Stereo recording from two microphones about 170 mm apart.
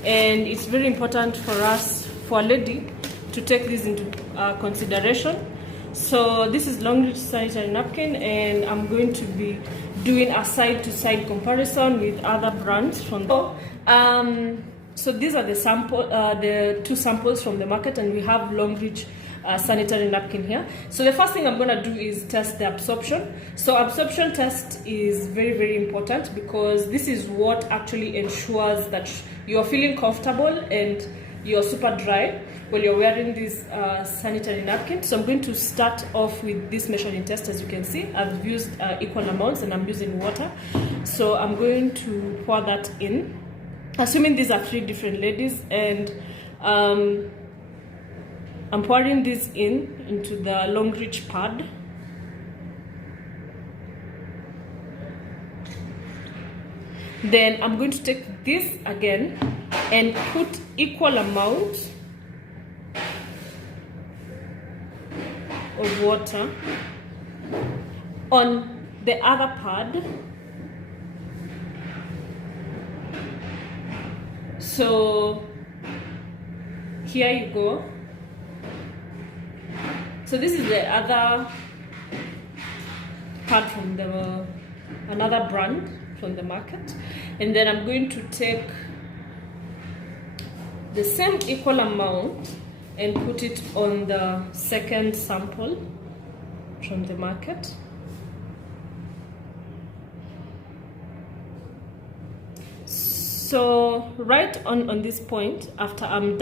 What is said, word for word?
And it's very important for us, for a lady, to take this into uh, consideration. So this is Longreach sanitary napkin, and I'm going to be doing a side-to-side comparison with other brands from the um so these are the sample uh, the two samples from the market, and we have Longreach uh, sanitary napkin here. So the first thing I'm going to do is test the absorption. So absorption test is very very important, because this is what actually ensures that you're feeling comfortable and you're super dry while you're wearing this uh, sanitary napkin. So I'm going to start off with this measuring test. As you can see, I've used uh, equal amounts, and I'm using water. So I'm going to pour that in, assuming these are three different ladies, and um, I'm pouring this in into the Longreach pad. Then I'm going to take this again and put equal amount of water on the other pad. So here you go. So this is the other pad from the another brand from the market, and then I'm going to take the same equal amount and put it on the second sample from the market. So right on on this point, after I'm done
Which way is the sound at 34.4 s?
55° left (ahead or behind).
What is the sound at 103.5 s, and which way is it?
Speech, 50° left (ahead or behind).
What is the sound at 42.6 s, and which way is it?
A woman's voice, 45° left (ahead or behind).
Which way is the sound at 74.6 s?
70° left (ahead or behind).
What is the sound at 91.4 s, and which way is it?
A woman's voice, 60° left (ahead or behind).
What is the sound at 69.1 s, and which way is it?
A man's voice, 45° left (ahead or behind).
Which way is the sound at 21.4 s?
60° left (ahead or behind).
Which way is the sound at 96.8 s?
55° left (ahead or behind).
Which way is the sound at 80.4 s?
60° left (ahead or behind).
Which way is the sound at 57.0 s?
50° left (ahead or behind).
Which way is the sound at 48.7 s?
45° left (ahead or behind).